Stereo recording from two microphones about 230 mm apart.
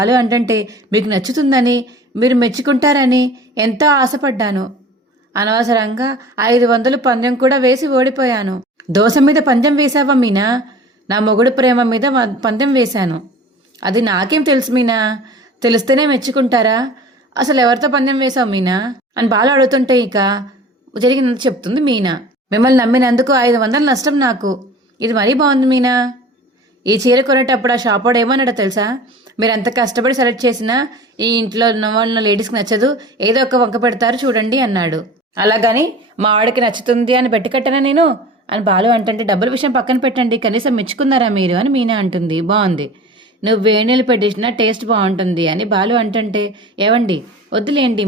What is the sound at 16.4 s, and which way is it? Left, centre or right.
A woman's voice, centre.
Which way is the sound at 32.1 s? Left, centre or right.
Centre.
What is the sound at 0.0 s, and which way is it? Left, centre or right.
A woman's voice, centre.